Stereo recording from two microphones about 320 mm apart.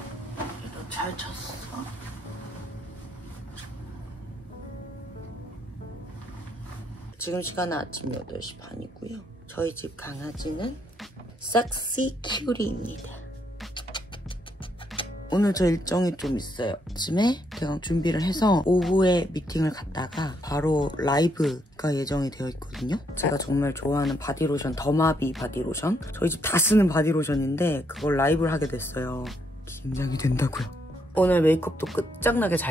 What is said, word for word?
그래도 잘 쳤어. 지금 시간은 아침 여덟 시 반이고요. 저희 집 강아지는 섹시 큐리입니다. 오늘 저 일정이 좀 있어요. 아침에 대강 준비를 해서 오후에 미팅을 갔다가 바로 라이브가 예정이 되어 있거든요. 제가 정말 좋아하는 바디로션, 더마비 바디로션. 저희 집 다 쓰는 바디로션인데 그걸 라이브를 하게 됐어요. 긴장이 된다고요. 오늘 메이크업도 끝장나게 잘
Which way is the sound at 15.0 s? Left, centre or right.
Centre.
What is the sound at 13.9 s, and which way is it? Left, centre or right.
Music, centre.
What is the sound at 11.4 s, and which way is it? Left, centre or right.
A woman's voice, left.